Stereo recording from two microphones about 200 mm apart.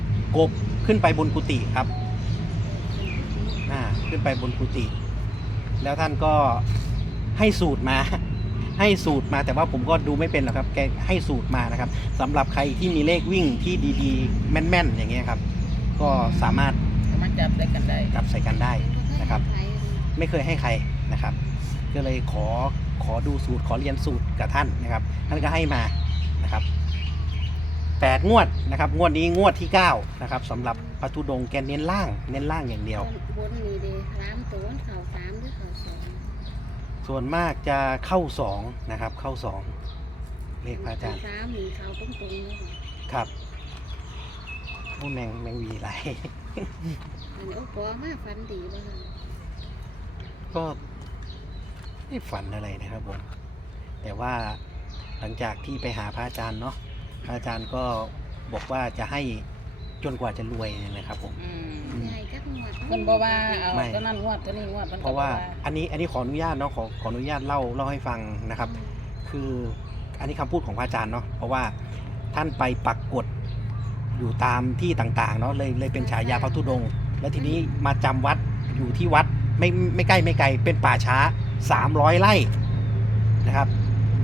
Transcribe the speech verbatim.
กบขึ้นไปบนกุฏิครับอ่าขึ้นไปบนกุฏิแล้วท่านก็ให้สูตรมาให้สูตรมาแต่ว่าผมก็ดูไม่เป็นหรอกครับแกให้สูตรมานะครับสำหรับใครที่มีเลขวิ่งที่ดีๆแม่นๆอย่างเงี้ยครับก็สามารถจับใส่กันได้จับใส่กันได้นะครับไม่เคยให้ใครนะครับก็เลยขอขอดูสูตรขอเรียนสูตรกับท่านนะครับท่านก็ให้มานะครับแปดงวดนะครับงวดนี้งวดที่เก้านะครับสำหรับพระธุดงค์แกเน้นล่างเน้นล่างอย่างเดียวบนนี้เดสามตัวเข่าสามหรือเข่าสองส่วนมากจะเข้าสองนะครับเข้าสองเลขพระอาจารย์สามหนึ่งเข่าตรงตรงเลยครับโอ้แมงแมงวีไรอันนี้โอ้โหมากฝันดีมากก็ไม่ฝันอะไรนะครับผมแต่ว่าหลังจากที่ไปหาพระอาจารย์เนาะพระอาจารย์ก็บอกว่าจะให้จนกว่าจะรวยนะครับผมคนบอกว่าเอาก็นั่นงวดก็นี่งวดเพราะว่าอันนี้อันนี้ขออนุญาตเนาะขอขออนุญาตเล่าเล่าให้ฟังนะครับคืออันนี้คำพูดของพระอาจารย์เนาะเพราะว่าท่านไปปักกฎอยู่ตามที่ต่างๆเนาะเลยเลยเป็นฉายาพระธุดงค์แล้วทีนี้มาจำวัดอยู่ที่วัดไม่ไม่ใกล้ไม่ไกลเป็นป่าช้าสามร้อยไร่นะครับ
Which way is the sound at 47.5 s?
50° right (ahead or behind).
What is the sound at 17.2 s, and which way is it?
Speech, 45° right (ahead or behind).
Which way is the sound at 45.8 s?
Centre (ahead or behind).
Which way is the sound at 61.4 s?
45° right (ahead or behind).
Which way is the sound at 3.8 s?
Centre (ahead or behind).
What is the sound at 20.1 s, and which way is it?
Speech, centre (ahead or behind).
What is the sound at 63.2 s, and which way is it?
Speech, 45° right (ahead or behind).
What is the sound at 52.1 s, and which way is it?
Speech, centre (ahead or behind).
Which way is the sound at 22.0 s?
Centre (ahead or behind).